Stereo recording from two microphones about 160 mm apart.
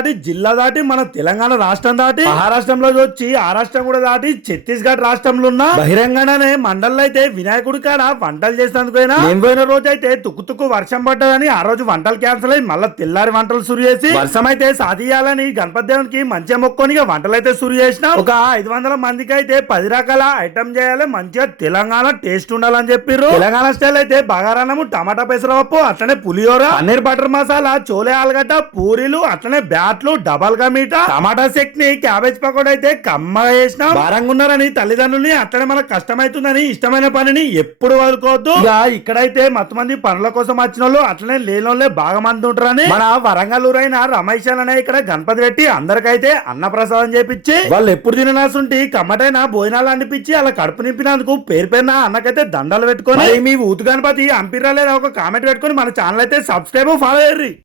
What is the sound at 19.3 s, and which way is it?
A man's voice, 30° right (ahead or behind).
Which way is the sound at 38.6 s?
30° right (ahead or behind).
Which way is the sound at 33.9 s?
45° right (ahead or behind).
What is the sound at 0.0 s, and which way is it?
Speech, 40° right (ahead or behind).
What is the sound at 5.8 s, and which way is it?
A man's voice, 40° right (ahead or behind).